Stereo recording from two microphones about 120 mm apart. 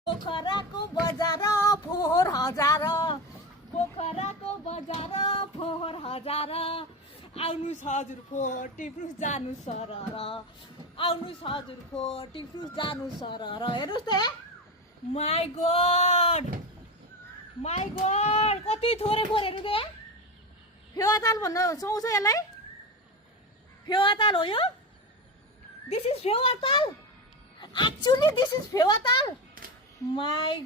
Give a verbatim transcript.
पोखराको बजार फोहोर हजार पोखराको बजार फोहोर हजार आउनुस् हजुर फोर्टी प्रुस जानु सरर आउनुस् हजुर फोर्टी प्रुस जानु सरर हेर्नुस् त माई गॉड माई गॉड कति थोरै फोरेको त फेवाताल भन्न सुहाउँछ यसलाई फेवाताल हो यो this is Phewatal actually this is Phewatal my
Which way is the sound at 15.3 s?
60° left (ahead or behind).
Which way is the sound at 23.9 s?
40° left (ahead or behind).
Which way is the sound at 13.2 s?
40° left (ahead or behind).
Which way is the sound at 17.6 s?
65° left (ahead or behind).